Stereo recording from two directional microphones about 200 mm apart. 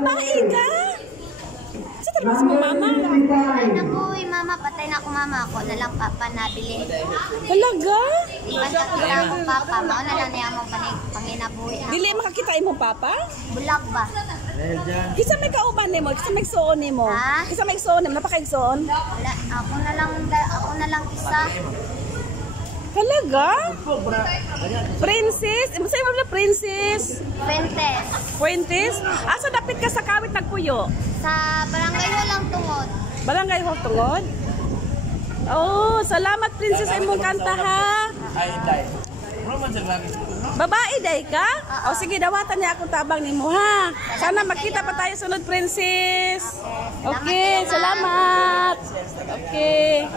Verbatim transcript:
Painga! Sa termas mo, mama? Ay, naku, mama. Patay na ako, mama. Ako na lang, papa, nabili. Talaga? Di ba nakita mo, papa? Mao na lang niya mong panginabuhi. Dili, makakita mo, papa? Bulag ba? Kisa may kauban mo, kisa may suon mo. Ha? Kisa may suon mo, napakaigsoon? Wala, ako na lang, ako na lang isa. Talaga? Princess? Masaya mo na princess? Fuentes. Fuentes? Asa dapit ka sa Kawit Nagpuyo? Sa Barangay Walang Tungod. Barangay Walang Tungod? Oh, salamat princess ay mong kanta ha. Babae day ka? O sige, dawatan niya akong tabang ni mo ha. Sana makita pa tayo sunod princess. Okay, salamat. Okay.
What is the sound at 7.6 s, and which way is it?
A woman's voice, 20° right (ahead or behind).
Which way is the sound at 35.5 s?
5° left (ahead or behind).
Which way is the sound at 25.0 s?
5° right (ahead or behind).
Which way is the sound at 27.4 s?
10° left (ahead or behind).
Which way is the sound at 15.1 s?
30° right (ahead or behind).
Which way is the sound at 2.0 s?
25° right (ahead or behind).